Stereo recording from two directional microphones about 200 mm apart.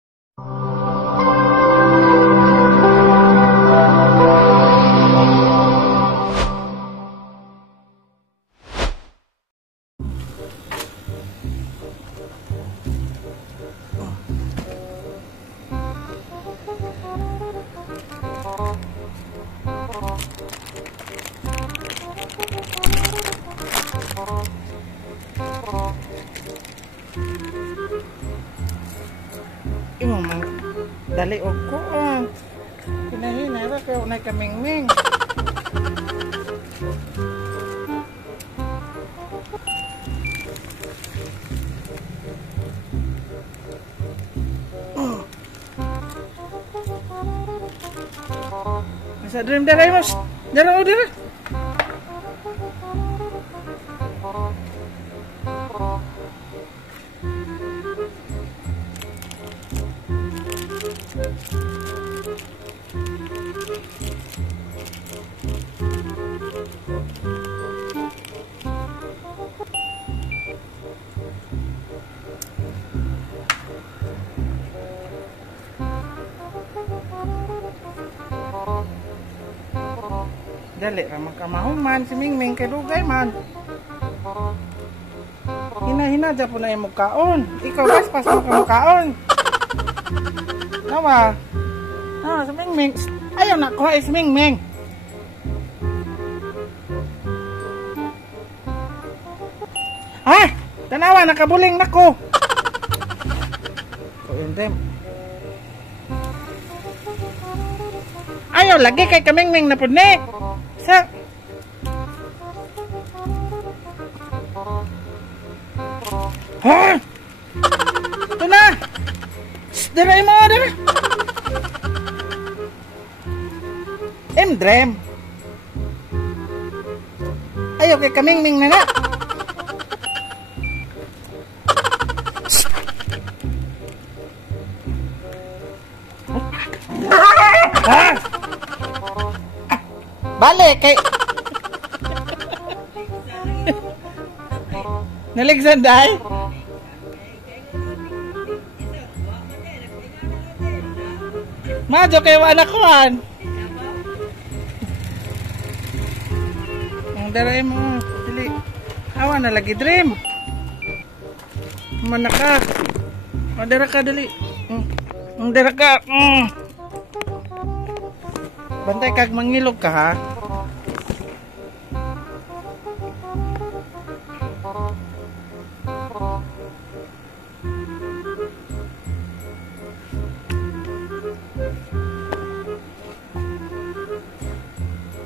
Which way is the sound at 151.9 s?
30° right (ahead or behind).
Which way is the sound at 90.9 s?
20° right (ahead or behind).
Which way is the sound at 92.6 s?
10° right (ahead or behind).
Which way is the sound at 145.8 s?
30° right (ahead or behind).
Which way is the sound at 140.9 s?
Centre (ahead or behind).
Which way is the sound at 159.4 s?
15° right (ahead or behind).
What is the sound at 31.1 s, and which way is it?
Speech, 5° right (ahead or behind).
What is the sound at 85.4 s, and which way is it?
Music, centre (ahead or behind).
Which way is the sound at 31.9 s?
20° right (ahead or behind).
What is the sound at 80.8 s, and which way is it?
Speech, 10° right (ahead or behind).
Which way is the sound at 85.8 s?
10° right (ahead or behind).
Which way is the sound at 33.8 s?
20° right (ahead or behind).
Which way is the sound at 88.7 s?
15° right (ahead or behind).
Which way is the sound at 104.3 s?
15° right (ahead or behind).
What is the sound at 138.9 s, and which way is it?
Music, centre (ahead or behind).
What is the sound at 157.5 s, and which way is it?
Speech, 20° right (ahead or behind).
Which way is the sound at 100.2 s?
5° right (ahead or behind).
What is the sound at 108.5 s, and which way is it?
A woman's voice, 5° right (ahead or behind).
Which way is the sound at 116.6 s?
15° right (ahead or behind).